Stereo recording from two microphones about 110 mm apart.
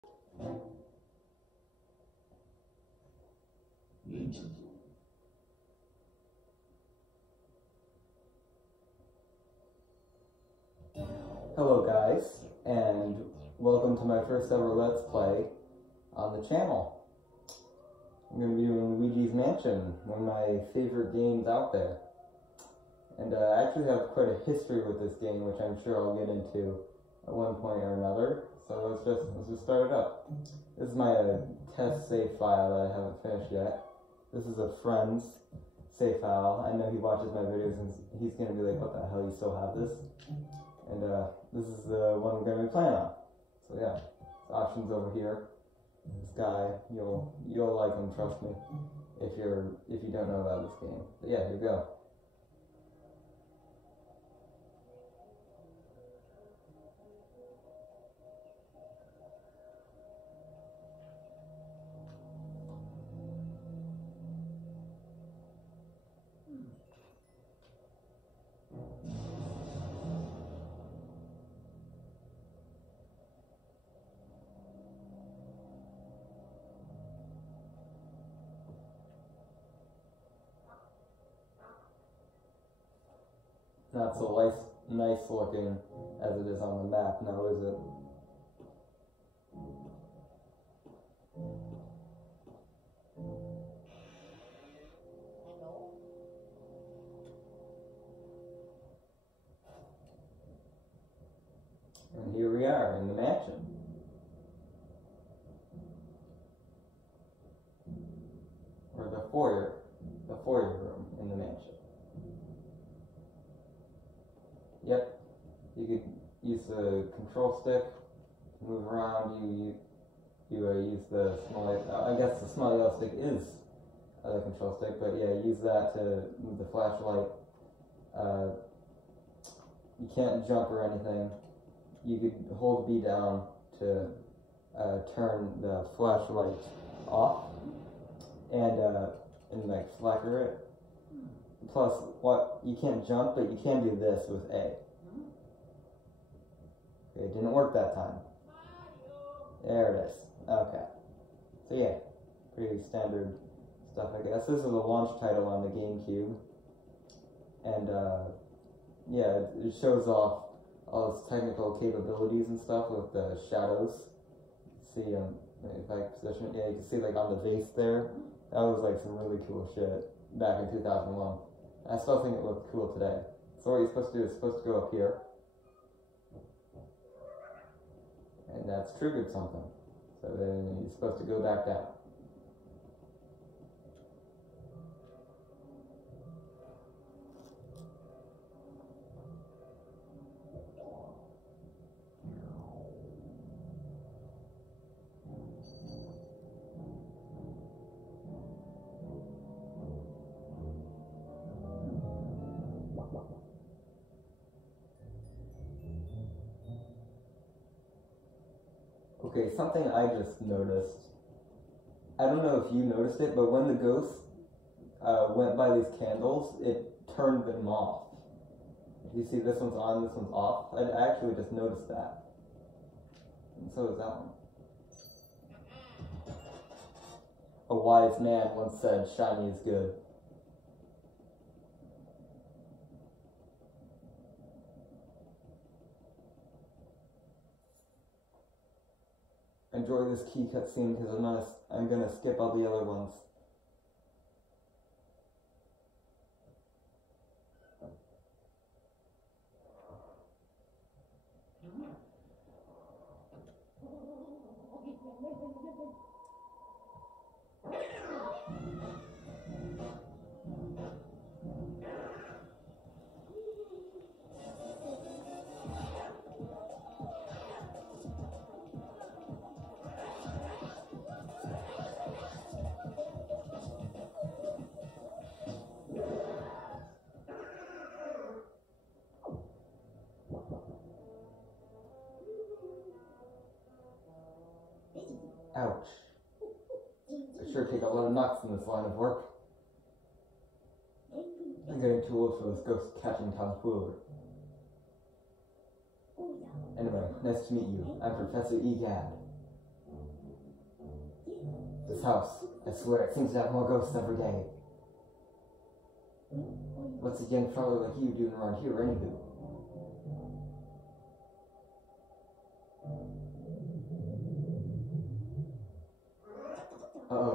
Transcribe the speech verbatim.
ఏం చదువు? Hello guys, and welcome to my first ever Let's Play on the channel. I'm going to be doing Luigi's Mansion, one of my favorite games out there. And uh, I actually have quite a history with this game, which I'm sure I'll get into at one point or another. So let's just let's just start it up. This is my uh, test save file that I haven't finished yet. This is a friend's save file. I know he watches my videos and he's going to be like, what the hell, you still have this? And uh, this is the one we're going to be playing on. So yeah, options over here. This guy, you'll you'll like him, trust me, if you're if you don't know about this game. But yeah, here we go. Not so nice, nice looking as it is on the map now, is it? And here we are in the mansion. Or the foyer, the foyer room in the mansion. Yep, you could use the control stick to move around. You you, you uh, use the smiley. Uh, I guess the smiley stick is uh, the control stick, but yeah, use that to move the flashlight. Uh, you can't jump or anything. You could hold B down to uh, turn the flashlight off and uh, and like flicker it. Plus, what you can't jump, but you can do this with A. Okay, it didn't work that time. There it is. Okay. So yeah, pretty standard stuff, I guess. This is a launch title on the GameCube, and uh, yeah, it, it shows off all its technical capabilities and stuff with the shadows. See, um, if I position it, yeah, you can see like on the vase there. That was like some really cool shit back in two thousand one. I still think it looked cool today. So what you're supposed to do is supposed to go up here, And that's triggered something. So then you're supposed to go back down. Okay, something I just noticed, I don't know if you noticed it, but when the ghost uh, went by these candles, it turned them off. You see this one's on, this one's off. I actually just noticed that. And so is that one. A wise man once said, shiny is good. Enjoy this key cut scene because I'm not. I'm gonna skip all the other ones. Ouch. I sure take a lot of knocks in this line of work. I'm getting too old for this ghost catching tomfoolery. Anyway, nice to meet you. I'm Professor Egad. This house, I swear, it seems to have more ghosts every day. What's a young fellow like you doing around here, anywho? Uh-oh.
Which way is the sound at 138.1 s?
45° left (ahead or behind).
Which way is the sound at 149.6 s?
50° left (ahead or behind).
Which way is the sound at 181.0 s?
50° left (ahead or behind).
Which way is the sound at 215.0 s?
50° left (ahead or behind).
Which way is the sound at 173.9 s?
50° left (ahead or behind).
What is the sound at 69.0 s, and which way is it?
Music, 10° right (ahead or behind).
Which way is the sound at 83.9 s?
50° left (ahead or behind).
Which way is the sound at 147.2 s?
45° left (ahead or behind).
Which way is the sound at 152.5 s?
45° left (ahead or behind).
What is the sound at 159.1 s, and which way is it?
Speech, 50° left (ahead or behind).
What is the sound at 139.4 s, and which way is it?
Speech, 45° left (ahead or behind).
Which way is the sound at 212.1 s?
50° left (ahead or behind).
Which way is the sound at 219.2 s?
50° left (ahead or behind).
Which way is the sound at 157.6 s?
45° left (ahead or behind).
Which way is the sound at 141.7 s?
45° left (ahead or behind).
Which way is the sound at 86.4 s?
50° left (ahead or behind).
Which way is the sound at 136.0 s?
45° left (ahead or behind).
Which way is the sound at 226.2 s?
15° right (ahead or behind).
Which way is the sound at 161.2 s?
45° left (ahead or behind).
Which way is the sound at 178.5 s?
45° left (ahead or behind).